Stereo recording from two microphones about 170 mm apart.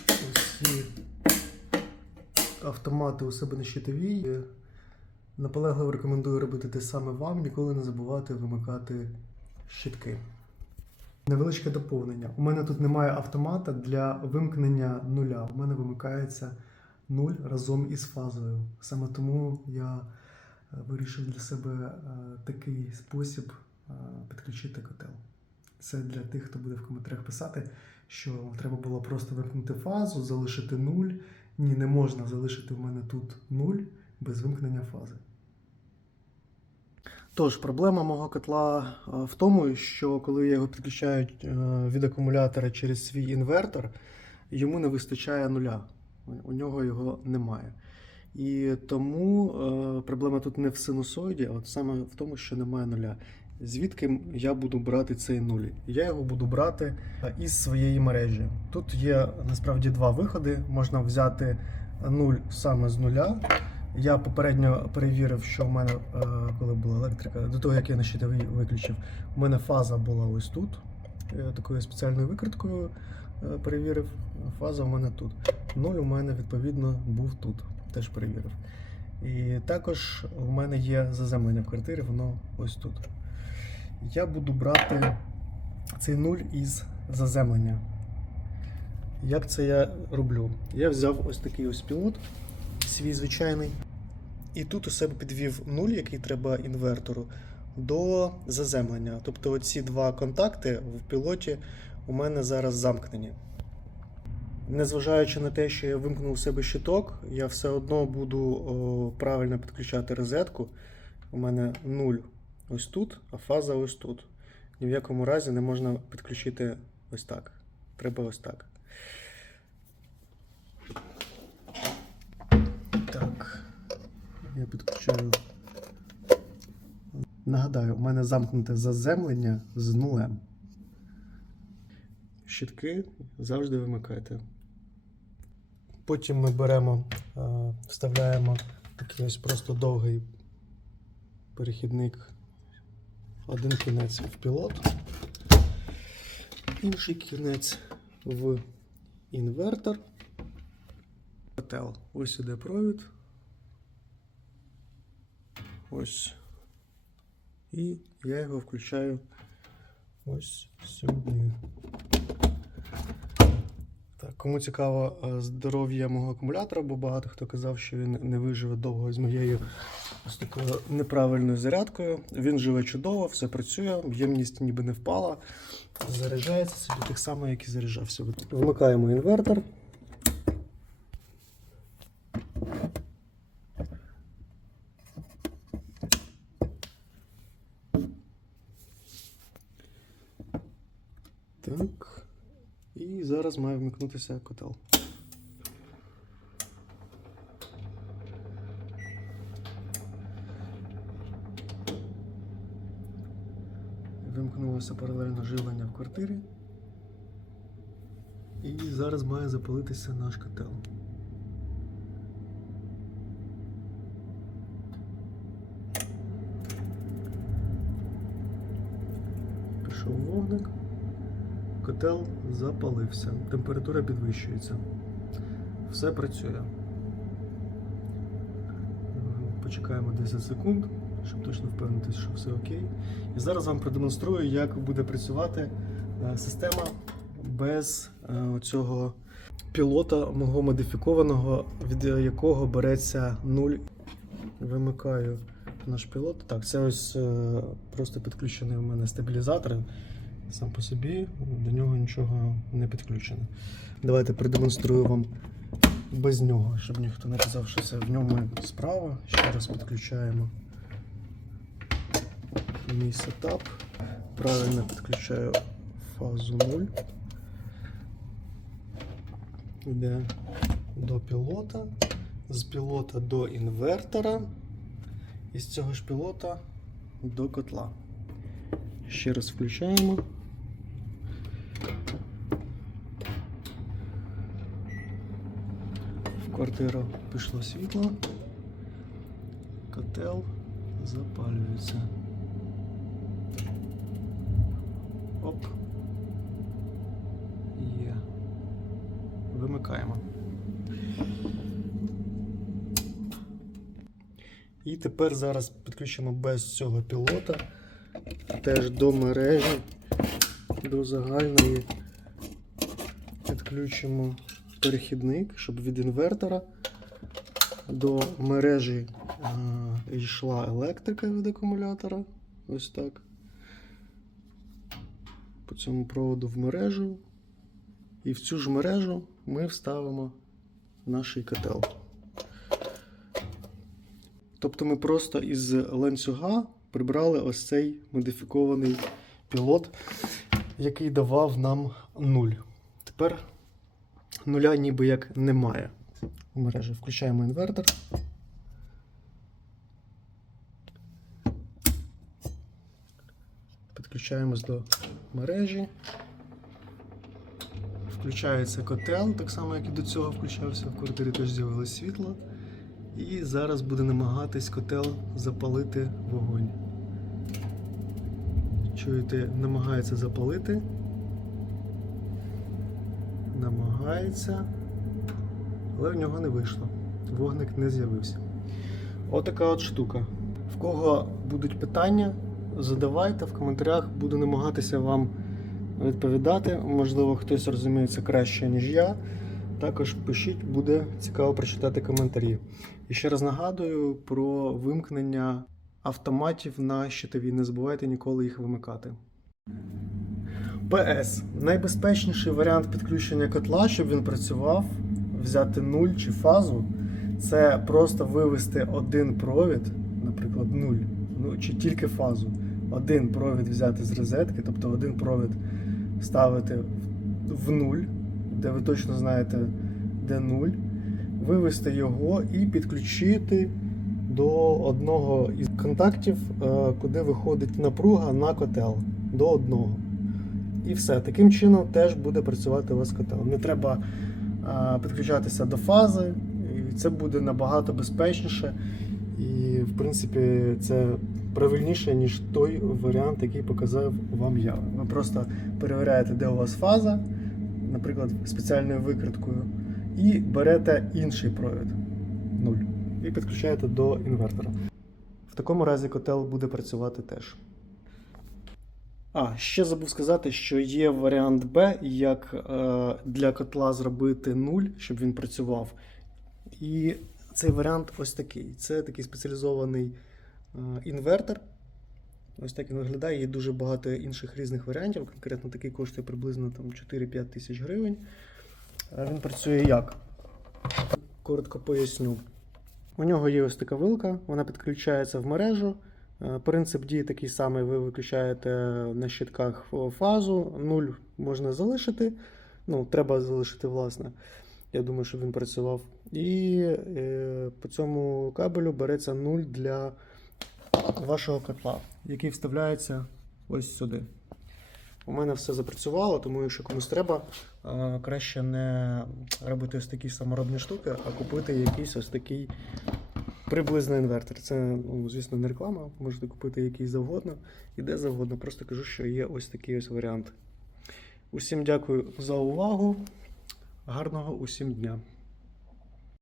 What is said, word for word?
усі автомати у себе на щитовій. Наполегливо рекомендую робити те саме вам, ніколи не забувати вимикати щитки. Невеличке доповнення. У мене тут немає автомата для вимкнення нуля. У мене вимикається нуль разом із фазою. Саме тому я вирішив для себе такий спосіб підключити котел. Це для тих, хто буде в коментарях писати, що треба було просто вимкнути фазу, залишити нуль. Ні, не можна залишити в мене тут нуль без вимкнення фази. Тож, проблема мого котла в тому, що коли я його підключаю від акумулятора через свій інвертор, йому не вистачає нуля. У нього його немає. І тому е, проблема тут не в синусоїді, а от саме в тому, що немає нуля. Звідки я буду брати цей нуль? Я його буду брати із своєї мережі. Тут є насправді два виходи. Можна взяти нуль саме з нуля. Я попередньо перевірив, що в мене, е, коли була електрика, до того, як я на щитовий виключив, у мене фаза була ось тут. Я такою спеціальною викруткою е, перевірив. Фаза у мене тут. нуль у мене, відповідно, був тут. Теж перевірив. І також у мене є заземлення в квартирі, воно ось тут. Я буду брати цей нуль із заземлення. Як це я роблю? Я взяв ось такий ось пілот, свій звичайний, і тут у себе підвів нуль, який треба інвертору, до заземлення. Тобто оці два контакти в пілоті у мене зараз замкнені. Незважаючи на те, що я вимкнув у себе щиток, я все одно буду о, правильно підключати розетку. У мене нуль ось тут, а фаза ось тут. Ні в якому разі не можна підключити ось так. Треба ось так. Так, я підключаю. Нагадаю, у мене замкнуте заземлення з нулем. Щитки завжди вимикайте. Потім ми беремо, вставляємо такий ось просто довгий перехідник, один кінець в пілот, інший кінець в інвертор. Котел. Ось іде провід. Ось. І я його включаю ось сюди. Так, кому цікаво здоров'я мого акумулятора, бо багато хто казав, що він не виживе довго з моєю ось такою неправильною зарядкою. Він живе чудово, все працює, ємність ніби не впала, заряджається собі так само, як і заряджався. Вмикаємо інвертор. Так. І зараз має вмикнутися котел. Вимкнулося паралельно живлення в квартирі. І зараз має запалитися наш котел. Пішов вогник. Котел запалився, температура підвищується. Все працює. Почекаємо десять секунд, щоб точно впевнитися, що все окей. І зараз вам продемонструю, як буде працювати система без цього пілота мого модифікованого, від якого береться нуль. Вимикаю наш пілот. Так, це ось просто підключений у мене стабілізатор. Сам по собі, до нього нічого не підключено. Давайте продемонструю вам без нього, щоб ніхто не казав, що це в ньому справа. Ще раз підключаємо мій сетап. Правильно підключаю фазу нуль. Йде до пілота, з пілота до інвертора. І з цього ж пілота до котла. Ще раз включаємо. В квартиру пішло світло. Котел запалюється. Оп. Є. Вимикаємо. І тепер зараз підключимо без цього пілота теж до мережі, до загальної. Підключимо перехідник, щоб від інвертора до мережі е, йшла електрика від акумулятора. Ось так. По цьому проводу в мережу. І в цю ж мережу ми вставимо наш котел. Тобто ми просто із ланцюга прибрали ось цей модифікований пілот, який давав нам нуль. Тепер нуля ніби як немає у мережі. Включаємо інвертор. Підключаємось до мережі. Включається котел, так само як і до цього включався. В квартирі теж з'явилось світло. І зараз буде намагатись котел запалити вогонь. Чуєте, намагається запалити. Намагається. Але в нього не вийшло. Вогник не з'явився. Отака от штука. В кого будуть питання, задавайте в коментарях. Буду намагатися вам відповідати. Можливо, хтось розуміється краще, ніж я. Також пишіть, буде цікаво прочитати коментарі. І ще раз нагадую про вимкнення автоматів на щитові. Не забувайте ніколи їх вимикати. пі ес. Найбезпечніший варіант підключення котла, щоб він працював, взяти нуль чи фазу, це просто вивести один провід, наприклад, нуль, ну, чи тільки фазу. Один провід взяти з розетки, тобто один провід ставити в нуль, де ви точно знаєте, де нуль, вивести його і підключити до одного із контактів, куди виходить напруга на котел, до одного. І все. Таким чином теж буде працювати у вас котел. Не треба підключатися до фази, і це буде набагато безпечніше. І, в принципі, це правильніше, ніж той варіант, який показав вам я. Ви просто перевіряєте, де у вас фаза, наприклад, спеціальною викриткою, і берете інший провід, нуль, і підключаєте до інвертора. В такому разі котел буде працювати теж. А, ще забув сказати, що є варіант Б, як е, для котла зробити нуль, щоб він працював. І цей варіант ось такий. Це такий спеціалізований е, інвертор. Ось так він виглядає. Є дуже багато інших різних варіантів. Конкретно такий коштує приблизно чотири-п'ять тисяч гривень. Він працює як? Коротко поясню. У нього є ось така вилка, вона підключається в мережу. Принцип дії такий самий, ви виключаєте на щитках фазу, нуль можна залишити, ну, треба залишити, власне, я думаю, щоб він працював. І е, по цьому кабелю береться нуль для вашого котла, який вставляється ось сюди. У мене все запрацювало, тому якщо комусь треба, е, краще не робити ось такі саморобні штуки, а купити якийсь ось такий приблизно інвертор. Це, ну, звісно, не реклама, можете купити який завгодно і де завгодно. Просто кажу, що є ось такий ось варіант. Усім дякую за увагу. Гарного усім дня.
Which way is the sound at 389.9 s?
20° right (ahead or behind).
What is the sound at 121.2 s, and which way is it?
Dishes, 10° left (ahead or behind).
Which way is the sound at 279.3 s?
5° right (ahead or behind).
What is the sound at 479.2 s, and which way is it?
Speech, 10° left (ahead or behind).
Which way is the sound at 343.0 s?
5° left (ahead or behind).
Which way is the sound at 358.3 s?
Centre (ahead or behind).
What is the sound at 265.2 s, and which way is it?
Speech, centre (ahead or behind).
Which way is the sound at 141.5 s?
25° left (ahead or behind).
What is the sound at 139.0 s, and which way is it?
Speech, 30° left (ahead or behind).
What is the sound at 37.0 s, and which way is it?
Speech, 10° left (ahead or behind).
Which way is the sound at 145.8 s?
45° left (ahead or behind).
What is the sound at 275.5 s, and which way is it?
Speech, 5° left (ahead or behind).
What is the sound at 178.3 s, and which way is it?
Speech, 20° left (ahead or behind).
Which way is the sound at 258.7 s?
25° left (ahead or behind).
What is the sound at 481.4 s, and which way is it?
Speech, 25° left (ahead or behind).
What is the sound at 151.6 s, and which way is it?
Speech, 10° left (ahead or behind).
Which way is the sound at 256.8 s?
5° left (ahead or behind).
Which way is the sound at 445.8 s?
5° left (ahead or behind).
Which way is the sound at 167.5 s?
10° left (ahead or behind).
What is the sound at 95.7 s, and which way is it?
Speech, 15° left (ahead or behind).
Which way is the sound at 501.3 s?
Centre (ahead or behind).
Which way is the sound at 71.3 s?
25° left (ahead or behind).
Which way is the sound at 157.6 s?
15° left (ahead or behind).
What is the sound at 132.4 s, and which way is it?
A man's voice, 15° left (ahead or behind).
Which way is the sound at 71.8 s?
25° left (ahead or behind).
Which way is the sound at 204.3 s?
Centre (ahead or behind).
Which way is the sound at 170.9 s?
10° left (ahead or behind).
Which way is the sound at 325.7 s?
10° left (ahead or behind).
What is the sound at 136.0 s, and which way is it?
A man's voice, 20° left (ahead or behind).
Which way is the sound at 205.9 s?
Centre (ahead or behind).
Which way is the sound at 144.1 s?
35° left (ahead or behind).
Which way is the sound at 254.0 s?
15° left (ahead or behind).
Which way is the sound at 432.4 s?
10° left (ahead or behind).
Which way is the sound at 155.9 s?
15° left (ahead or behind).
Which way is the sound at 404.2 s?
20° left (ahead or behind).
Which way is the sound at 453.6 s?
10° left (ahead or behind).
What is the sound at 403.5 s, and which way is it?
Speech, 40° left (ahead or behind).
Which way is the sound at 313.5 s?
10° left (ahead or behind).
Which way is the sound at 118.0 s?
10° left (ahead or behind).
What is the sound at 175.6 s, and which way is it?
Dishes, 30° left (ahead or behind).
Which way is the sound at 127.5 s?
5° left (ahead or behind).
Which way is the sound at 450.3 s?
5° left (ahead or behind).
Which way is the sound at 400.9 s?
Centre (ahead or behind).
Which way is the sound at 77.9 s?
30° left (ahead or behind).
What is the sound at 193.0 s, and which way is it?
Speech, 15° left (ahead or behind).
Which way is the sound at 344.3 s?
5° left (ahead or behind).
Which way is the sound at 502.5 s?
15° right (ahead or behind).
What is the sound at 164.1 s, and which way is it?
Speech, 10° left (ahead or behind).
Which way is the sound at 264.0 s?
15° left (ahead or behind).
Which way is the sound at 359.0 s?
Centre (ahead or behind).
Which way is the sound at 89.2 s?
15° left (ahead or behind).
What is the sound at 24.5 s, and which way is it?
Speech, centre (ahead or behind).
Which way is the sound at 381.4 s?
10° right (ahead or behind).